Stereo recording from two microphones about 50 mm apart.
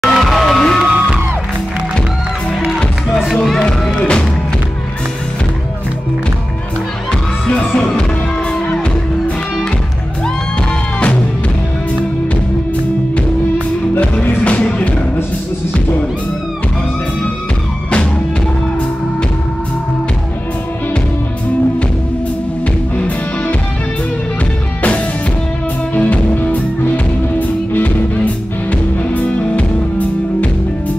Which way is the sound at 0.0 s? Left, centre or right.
Centre.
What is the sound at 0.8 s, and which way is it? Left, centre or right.
Music, right.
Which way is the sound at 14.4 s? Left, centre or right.
Left.